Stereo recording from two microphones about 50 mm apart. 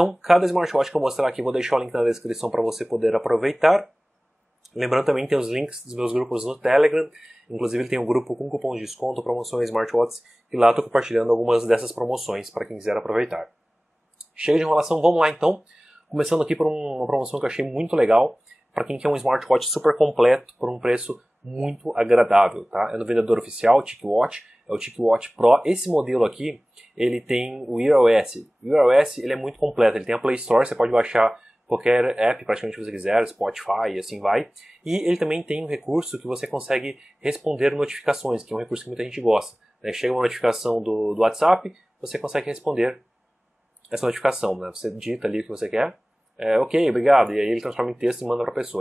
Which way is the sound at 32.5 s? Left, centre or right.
Centre.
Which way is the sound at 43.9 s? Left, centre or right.
Centre.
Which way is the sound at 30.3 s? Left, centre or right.
Centre.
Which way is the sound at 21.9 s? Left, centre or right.
Centre.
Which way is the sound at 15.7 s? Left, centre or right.
Centre.